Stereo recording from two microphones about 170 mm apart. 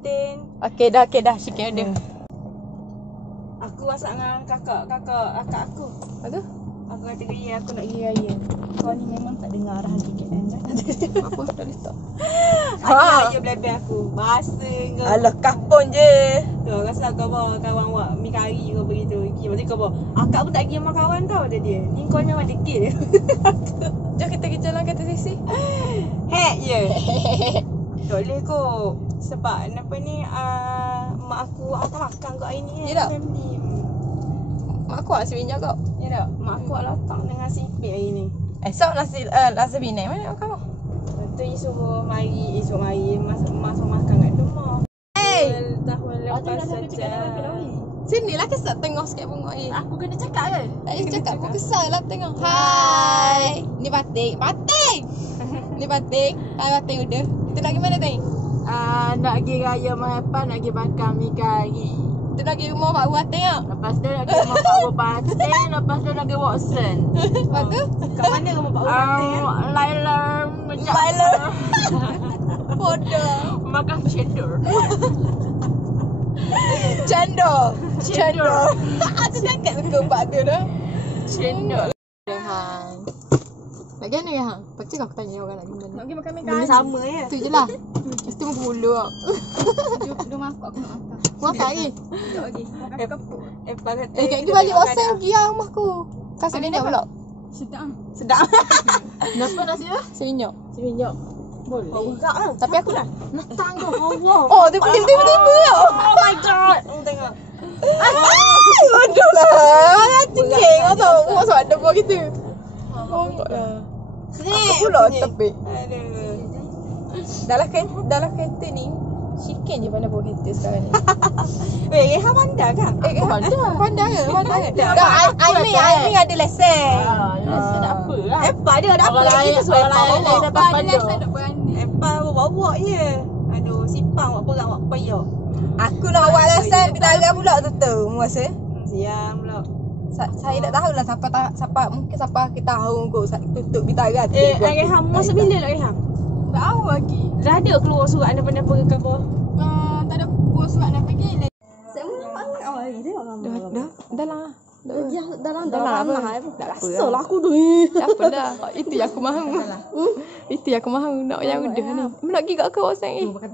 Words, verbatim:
Tin. Okey dah, okey dah. Sikit ada. Hmm. Aku masak dengan kakak, kakak, kakak aku. Apa tu? Aku kata dia, aku nak pergi raya. Kau ni memang tak dengar arahan tiket kan? Apa? Tak boleh stop. Ha. Ayah belebel aku. Bahasa ke? Alah, kapon je. Tu, rasa kau bawa kawan awak mi kari kau begitu. Lepas tu kau bawa, akak pun tak pergi sama kawan kau, kata dia. Ni kau memang dekil. Jom kita pergi jalan kata sisi. Hek je. Tak boleh kot. Sebab apa ni, uh, mak aku aku makan kat hari ni kan. Ya family. Mak aku nasi minyak kau. Ya tak? Mak aku hmm. lapang dengan nasi ipik hari ni. Eh, so nasi uh, nasi Penang mana kamu? Lepas tu dia suruh mari, dia suruh mari masuk, masuk makan kat rumah. Hey! Tahun lepas saja. Sini lah kesat tengok sikit bunga ni. Aku kena cakap kan? Tak boleh cakap, aku kesal lah tengok. Hai! Ni batik. Batik! Ni batik. Hai batik udah. Kita nak pergi mana tadi? Uh, nak pergi raya Mahapan, nak pergi makan mi kari. Kita nak pergi rumah Pak Bu Ating tak? Lepas tu nak pergi rumah Pak Bu Ating, lepas tu nak pergi Watson. Lepas tu? Kat mana rumah Pak Bu Ating kan? Um, Laila macam Laila. Bodoh. Makan cendol. Cendol. Cendol. Aku cakap ke Pak dia dah. Cendol. Hang. Lagi mana ya hang? Pasti kau tanya orang nak pergi mana. Nak pergi makan mi kari. Sama ya. Tu je lah. Mesti makan bulu tak. Dia masak aku nak makan. Masak lagi? Tak lagi. Makan kepuk. Eh, eh kat itu balik Watson pergi lah rumah aku. Kasih minyak pula. Sedap. Sedap. Kenapa nasi tu? Seminyak. Seminyak. Boleh. Oh, enggak lah. Tapi aku dah natang tu. Allah. Oh, tiba-tiba tau. Oh my god. Oh, tengok. Bodoh lah. Cekik kau tahu. Kau sebab ada buat gitu. Bongkok lah. Aku pula tepi. Aduh. Dalam kereta, dalam kereta ni chicken je mana bawa kereta sekarang ni. Weh, Reha pandai kan? Eh, pandai. Pandai ke? Pandai ke? Tak, Aimi, Aimi ada lesen. Ah, lesen tak apa lah. Epa dia ada apa lagi kita suai Epa. Epa ada lesen tak berani. Epa bawa-bawa je. Aduh, simpang buat perang buat payah. Aku nak buat lesen kendaraan pula tu tu. Masa? Siang pula. Saya tak tahulah siapa siapa mungkin siapa kita tahu kot tutup bitaran. Eh, Reha masa bila nak Reha? Tak tahu lagi. Dah ada keluar surat apa-apa ke bawah? Uh, tak ada keluar surat nak pergi. Saya memang awal hari dia orang. Dah dah dah lah. Dah dah dalam dalam lah. Tak rasalah aku tu. Tak apa dah. Itu yang aku mahu. Itu yang aku mahu nak yang udah ni. Nak pergi kat kawasan ni.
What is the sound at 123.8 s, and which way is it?
Speech, 25° right (ahead or behind).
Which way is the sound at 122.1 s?
45° left (ahead or behind).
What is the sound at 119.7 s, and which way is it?
A woman's voice, 35° right (ahead or behind).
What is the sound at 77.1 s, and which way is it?
Speech, 25° right (ahead or behind).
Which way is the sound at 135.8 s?
15° right (ahead or behind).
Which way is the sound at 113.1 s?
45° right (ahead or behind).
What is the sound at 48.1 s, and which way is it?
A woman's voice, 20° right (ahead or behind).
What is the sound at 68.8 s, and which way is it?
Speech, 10° right (ahead or behind).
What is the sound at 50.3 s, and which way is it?
A woman's voice, 20° right (ahead or behind).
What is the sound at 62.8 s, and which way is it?
Speech, 35° right (ahead or behind).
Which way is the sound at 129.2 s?
30° left (ahead or behind).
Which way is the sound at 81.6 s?
10° right (ahead or behind).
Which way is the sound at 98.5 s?
70° left (ahead or behind).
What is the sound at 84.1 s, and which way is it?
Speech, 25° right (ahead or behind).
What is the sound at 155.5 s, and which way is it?
A woman's voice, 10° right (ahead or behind).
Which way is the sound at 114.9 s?
20° right (ahead or behind).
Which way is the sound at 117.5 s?
15° right (ahead or behind).